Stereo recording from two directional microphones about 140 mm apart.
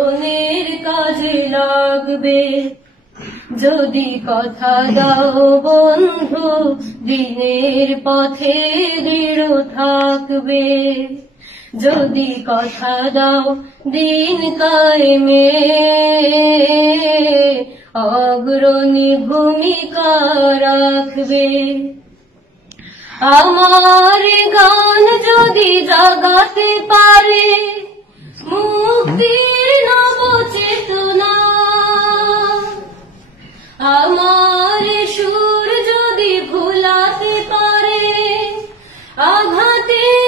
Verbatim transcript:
মনের কাজে লাগবে যদি কথা দাও বন্ধু, দিনের পথে দৃঢ় থাকবে। যদি কথা দাও দিন কায়েমে অগ্রণী ভূমিকা রাখবে। আমার গান যদি জাগাতে পারে মুক্তির নব চেতনা, আমার সুর যদি ভুলাতে পারে আঘাতে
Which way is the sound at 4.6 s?
20° right (ahead or behind).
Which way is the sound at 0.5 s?
15° right (ahead or behind).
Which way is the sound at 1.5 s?
15° right (ahead or behind).